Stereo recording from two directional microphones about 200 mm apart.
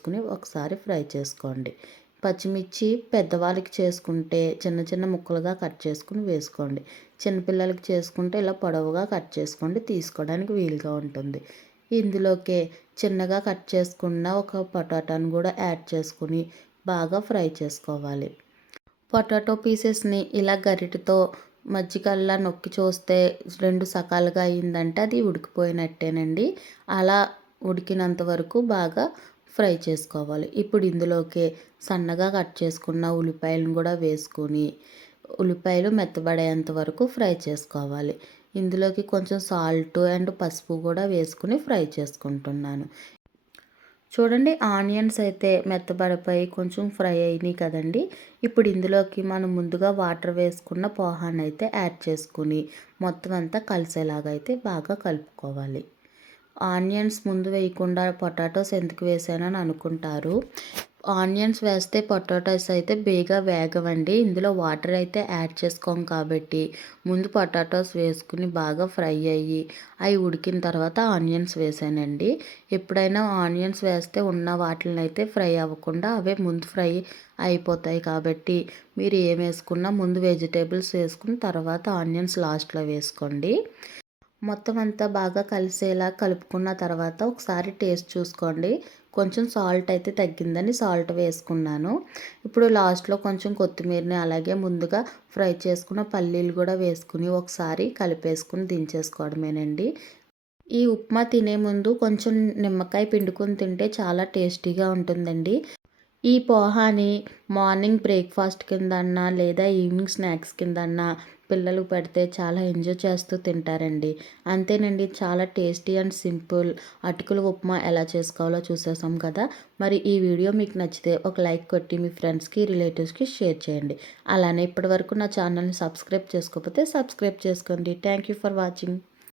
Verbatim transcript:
ఒకసారి ఫ్రై చేసుకోండి. పచ్చిమిర్చి పెద్దవాళ్ళకి చేసుకుంటే చిన్న చిన్న ముక్కలుగా కట్ చేసుకుని వేసుకోండి. చిన్నపిల్లలకి చేసుకుంటే ఇలా పొడవుగా కట్ చేసుకోండి, తీసుకోవడానికి వీలుగా ఉంటుంది. ఇందులోకే చిన్నగా కట్ చేసుకున్న ఒక పొటాటోని కూడా యాడ్ చేసుకుని బాగా ఫ్రై చేసుకోవాలి. పొటాటో పీసెస్ని ఇలా గరిటెతో మధ్యకల్లా నొక్కి చూస్తే రెండు సకాలుగా అయిందంటే అది ఉడికిపోయినట్టేనండి. అలా ఉడికినంత వరకు బాగా ఫ్రై చేసుకోవాలి. ఇప్పుడు ఇందులోకి సన్నగా కట్ చేసుకున్న ఉల్లిపాయలను కూడా వేసుకొని ఉల్లిపాయలు మెత్తబడేంత వరకు ఫ్రై చేసుకోవాలి. ఇందులోకి కొంచెం సాల్ట్ అండ్ పసుపు కూడా వేసుకుని ఫ్రై చేసుకుంటున్నాను. చూడండి, ఆనియన్స్ అయితే మెత్తబడిపోయి కొంచెం ఫ్రై అయినాయి కదండి. ఇప్పుడు ఇందులోకి మనం ముందుగా వాటర్ వేసుకున్న పోహాన్ని అయితే యాడ్ చేసుకుని మొత్తం అంతా కలిసేలాగా అయితే బాగా కలుపుకోవాలి. ఆనియన్స్ ముందు వేయకుండా పొటాటోస్ ఎందుకు వేసానని అనుకుంటారు. ఆనియన్స్ వేస్తే పొటాటోస్ అయితే బేగా వేగవండి. ఇందులో వాటర్ అయితే యాడ్ చేసుకోం కాబట్టి ముందు పొటాటోస్ వేసుకుని బాగా ఫ్రై అయ్యి అవి ఉడికిన తర్వాత ఆనియన్స్ వేసానండి. ఎప్పుడైనా ఆనియన్స్ వేస్తే ఉన్న వాటిని అయితే ఫ్రై అవ్వకుండా అవే ముందు ఫ్రై అయిపోతాయి కాబట్టి మీరు ఏం వేసుకున్నా ముందు వెజిటేబుల్స్ వేసుకుని తర్వాత ఆనియన్స్ లాస్ట్లో వేసుకోండి. మొత్తం అంతా బాగా కలిసేలా కలుపుకున్న తర్వాత ఒకసారి టేస్ట్ చూసుకోండి. కొంచెం సాల్ట్ అయితే తగ్గిందని సాల్ట్ వేసుకున్నాను. ఇప్పుడు లాస్ట్లో కొంచెం కొత్తిమీరని అలాగే ముందుగా ఫ్రై చేసుకున్న పల్లీలు కూడా వేసుకుని ఒకసారి కలిపేసుకుని దించేసుకోవడమేనండి. ఈ ఉప్మా తినే ముందు కొంచెం నిమ్మకాయ పిండుకొని తింటే చాలా టేస్టీగా ఉంటుందండి. ఈ పోహాని మార్నింగ్ బ్రేక్ఫాస్ట్ కింద అన్నా లేదా ఈవినింగ్ స్నాక్స్ కింద అన్నా పిల్లలకు పెడితే చాలా ఎంజాయ్ చేస్తూ తింటారండి. అంతేనండి, చాలా టేస్టీ అండ్ సింపుల్ అటుకుల ఉప్మా ఎలా చేసుకోవాలో చూసేసాం కదా. మరి ఈ వీడియో మీకు నచ్చితే ఒక లైక్ కొట్టి మీ ఫ్రెండ్స్కి రిలేటివ్స్కి షేర్ చేయండి. అలానే ఇప్పటివరకు నా ఛానల్ని సబ్స్క్రైబ్ చేసుకోకపోతే సబ్స్క్రైబ్ చేసుకోండి. Thank you for watching.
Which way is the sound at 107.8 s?
25° right (ahead or behind).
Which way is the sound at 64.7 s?
15° right (ahead or behind).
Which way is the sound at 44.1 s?
15° right (ahead or behind).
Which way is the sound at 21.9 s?
20° right (ahead or behind).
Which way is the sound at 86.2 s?
15° right (ahead or behind).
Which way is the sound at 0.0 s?
20° right (ahead or behind).